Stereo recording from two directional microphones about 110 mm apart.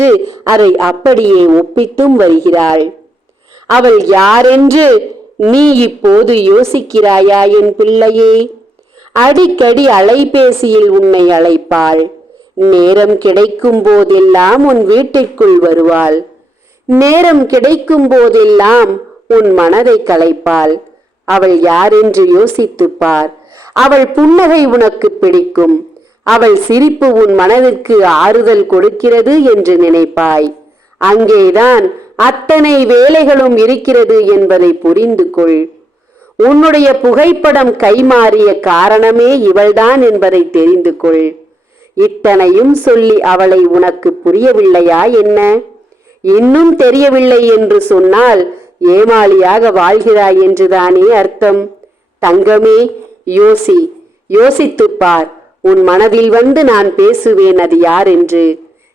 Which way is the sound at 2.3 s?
40° right (ahead or behind).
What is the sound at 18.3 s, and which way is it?
A woman's voice, 35° right (ahead or behind).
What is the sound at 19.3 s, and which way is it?
Speech, 10° right (ahead or behind).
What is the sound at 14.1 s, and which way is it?
A man's voice, 45° right (ahead or behind).